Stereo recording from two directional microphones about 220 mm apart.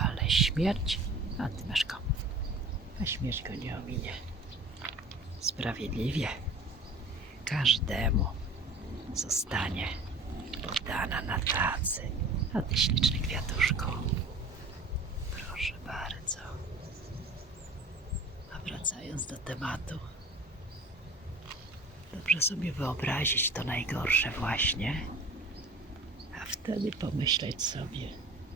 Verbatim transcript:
Ale śmierć, a ty masz go. A śmierć go nie ominie. Sprawiedliwie każdemu zostanie podana na tacy. A ty śliczny kwiatuszku. Proszę bardzo. A wracając do tematu, dobrze sobie wyobrazić to najgorsze właśnie, a wtedy pomyśleć sobie,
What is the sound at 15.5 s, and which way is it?
Whispering, centre (ahead or behind).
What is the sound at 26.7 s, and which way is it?
Speech, 20° right (ahead or behind).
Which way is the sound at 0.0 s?
Centre (ahead or behind).